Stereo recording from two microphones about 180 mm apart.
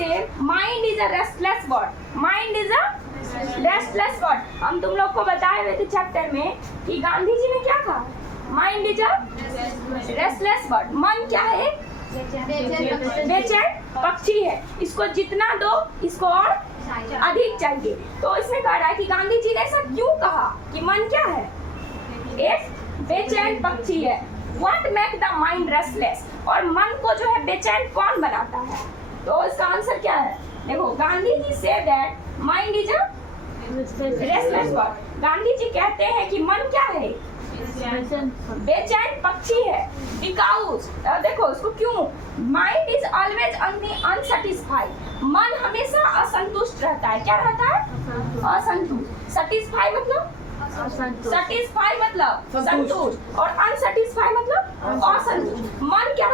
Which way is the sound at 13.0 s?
20° left (ahead or behind).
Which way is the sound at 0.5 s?
5° right (ahead or behind).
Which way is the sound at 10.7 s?
15° left (ahead or behind).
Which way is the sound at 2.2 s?
10° left (ahead or behind).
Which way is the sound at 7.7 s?
20° right (ahead or behind).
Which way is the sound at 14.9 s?
5° right (ahead or behind).